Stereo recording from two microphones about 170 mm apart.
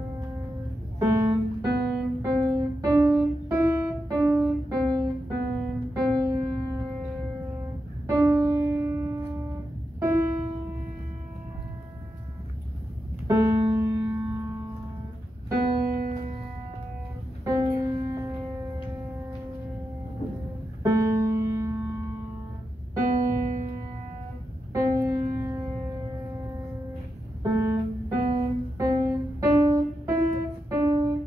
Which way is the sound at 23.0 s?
50° right (ahead or behind).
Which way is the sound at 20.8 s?
15° right (ahead or behind).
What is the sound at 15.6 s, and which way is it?
Music, 60° right (ahead or behind).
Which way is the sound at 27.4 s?
15° right (ahead or behind).